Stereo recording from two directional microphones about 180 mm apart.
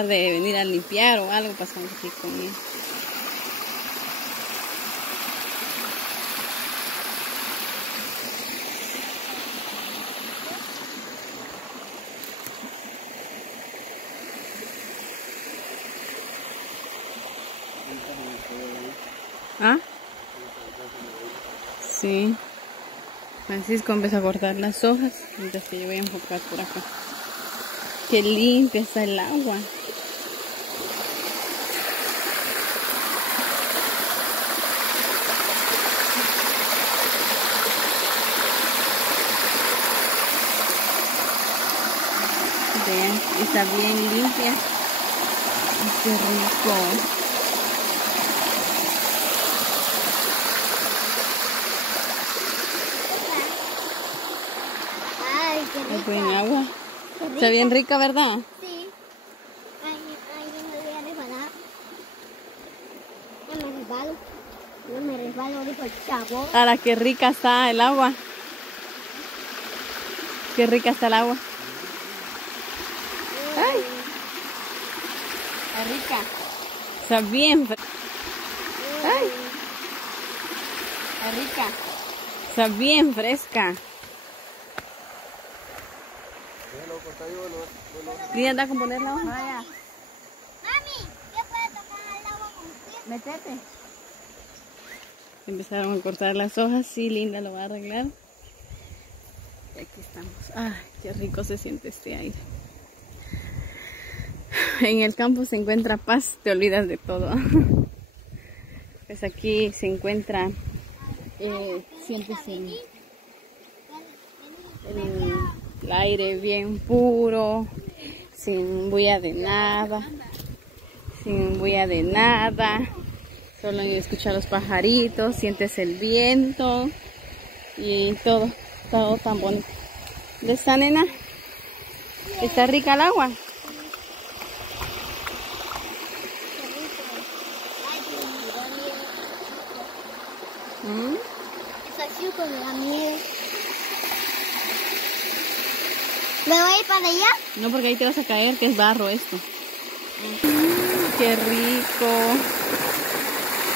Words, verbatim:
de venir a limpiar o algo, pasamos aquí con él. ¿Ah? Sí. Francisco empieza a cortar las hojas, mientras que yo voy a enfocar por acá. Qué limpia está el agua. Vean, está bien limpia. Qué rico. Es buen agua. Está bien rica, ¿verdad? Sí. Ay, ay, yo me voy a resbalar. Ya me resbalo. Yo me resbalo ahorita el chavo. Ahora, qué rica está el agua. Qué rica está el agua. Ay. Está rica. Está bien. Ay. Está rica. Está bien fresca. ¿Tienes anda a componer la hoja? Vaya. Mami, ¿qué puede tomar el agua con usted? Métete. Empezaron a cortar las hojas. Sí, Linda lo va a arreglar. Y aquí estamos. Ay, qué rico se siente este aire. En el campo se encuentra paz, te olvidas de todo. Pues aquí se encuentra, eh, sientes el, el, el aire bien puro, sin bulla de nada, sin bulla de nada. Solo escuchar los pajaritos, sientes el viento y todo, todo tan bonito. ¿Dónde está, nena? ¿Está rica el agua? ¿Mm? Con la miel. ¿Me voy a ir para allá? No, porque ahí te vas a caer, que es barro esto. Mm, ¡qué rico!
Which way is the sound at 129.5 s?
55° right (ahead or behind).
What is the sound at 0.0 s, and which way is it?
Speech, 50° left (ahead or behind).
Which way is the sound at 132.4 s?
10° right (ahead or behind).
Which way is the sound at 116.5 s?
10° right (ahead or behind).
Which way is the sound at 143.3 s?
60° right (ahead or behind).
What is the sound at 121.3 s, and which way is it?
Speech, 15° right (ahead or behind).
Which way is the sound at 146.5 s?
20° left (ahead or behind).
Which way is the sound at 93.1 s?
15° left (ahead or behind).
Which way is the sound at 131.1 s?
60° right (ahead or behind).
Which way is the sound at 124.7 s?
15° right (ahead or behind).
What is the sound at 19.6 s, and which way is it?
Speech, 60° left (ahead or behind).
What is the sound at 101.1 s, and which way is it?
Speech, 30° left (ahead or behind).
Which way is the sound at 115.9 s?
35° right (ahead or behind).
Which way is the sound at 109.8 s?
10° right (ahead or behind).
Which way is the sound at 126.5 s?
30° right (ahead or behind).